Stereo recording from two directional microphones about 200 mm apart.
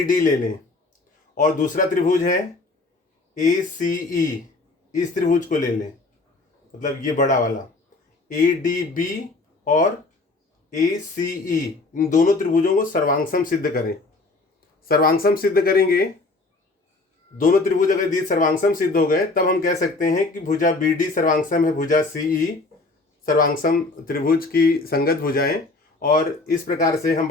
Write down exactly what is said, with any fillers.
D ले लें और दूसरा त्रिभुज है ए सी ई, इस त्रिभुज को ले लें, मतलब ये बड़ा वाला ए डी बी और ए सी ई, इन दोनों त्रिभुजों को सर्वांगसम सिद्ध करें। सर्वांगसम सिद्ध करेंगे, दोनों त्रिभुज अगर ये सर्वांगसम सिद्ध हो गए तब हम कह सकते हैं कि भुजा बी डी सर्वांगसम है भुजा सी ई, सर्वांगसम त्रिभुज की संगत भुजाएं, और इस प्रकार से हम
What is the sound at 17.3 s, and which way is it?
A man's voice, 45° left (ahead or behind).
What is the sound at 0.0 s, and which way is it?
A man's voice, 40° left (ahead or behind).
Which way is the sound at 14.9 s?
45° left (ahead or behind).